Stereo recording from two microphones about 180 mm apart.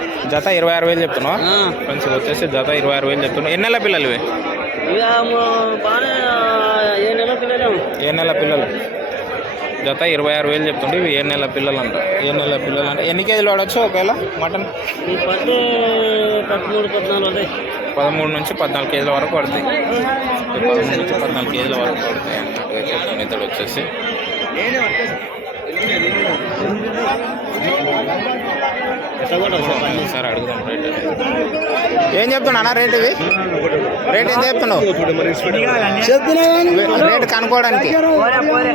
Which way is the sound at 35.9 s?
60° left (ahead or behind).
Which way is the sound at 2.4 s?
10° left (ahead or behind).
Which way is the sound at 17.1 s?
50° left (ahead or behind).